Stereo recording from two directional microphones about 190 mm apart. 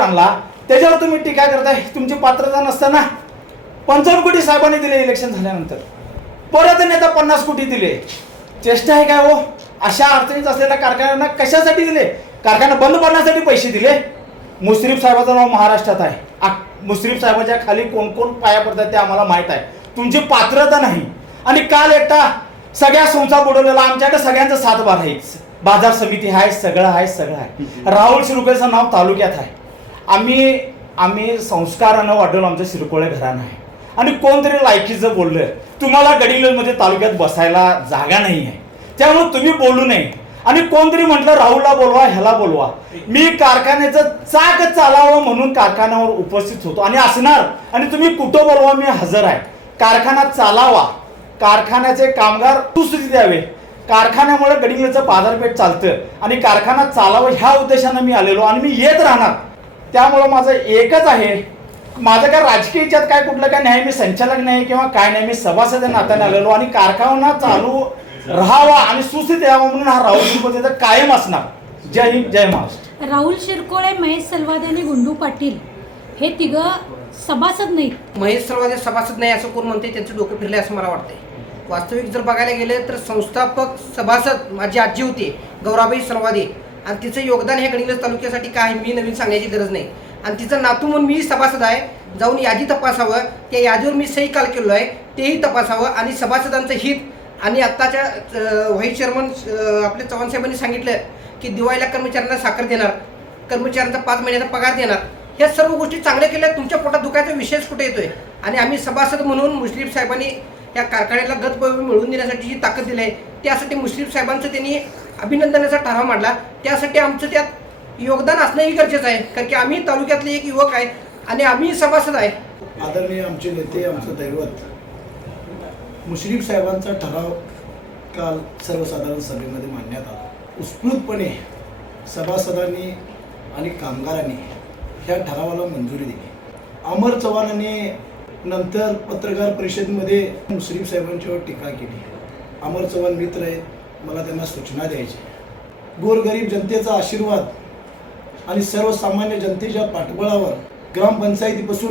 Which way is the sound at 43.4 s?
15° right (ahead or behind).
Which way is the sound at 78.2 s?
Centre (ahead or behind).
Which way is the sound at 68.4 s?
20° right (ahead or behind).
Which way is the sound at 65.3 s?
15° right (ahead or behind).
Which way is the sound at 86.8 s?
Centre (ahead or behind).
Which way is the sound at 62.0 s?
15° right (ahead or behind).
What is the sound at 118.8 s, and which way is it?
A woman's voice, centre (ahead or behind).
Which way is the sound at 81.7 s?
Centre (ahead or behind).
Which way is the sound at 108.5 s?
Centre (ahead or behind).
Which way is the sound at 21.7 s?
20° right (ahead or behind).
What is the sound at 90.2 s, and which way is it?
A woman's voice, centre (ahead or behind).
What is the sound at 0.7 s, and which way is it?
Speech, 20° right (ahead or behind).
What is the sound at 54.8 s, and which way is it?
A woman's voice, 20° right (ahead or behind).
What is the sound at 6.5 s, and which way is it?
Speech, 20° right (ahead or behind).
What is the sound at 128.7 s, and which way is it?
Speech, 10° left (ahead or behind).